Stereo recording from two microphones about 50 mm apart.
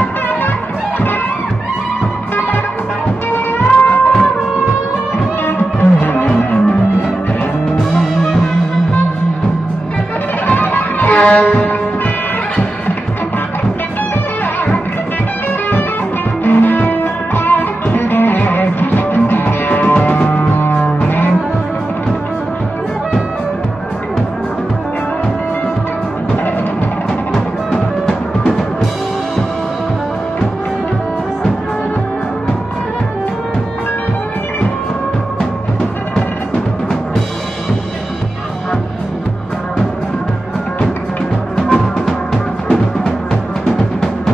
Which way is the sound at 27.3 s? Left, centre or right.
Centre.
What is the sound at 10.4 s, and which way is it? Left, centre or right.
Music, left.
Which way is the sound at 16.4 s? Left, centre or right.
Left.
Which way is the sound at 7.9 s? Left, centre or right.
Centre.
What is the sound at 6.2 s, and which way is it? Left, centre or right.
Music, left.